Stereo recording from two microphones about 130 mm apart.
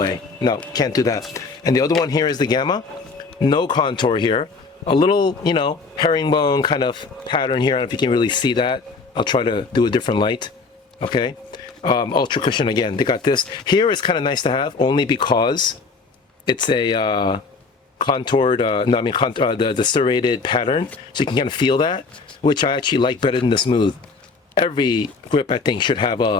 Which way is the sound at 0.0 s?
35° left (ahead or behind).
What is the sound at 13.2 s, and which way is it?
Speech, 35° left (ahead or behind).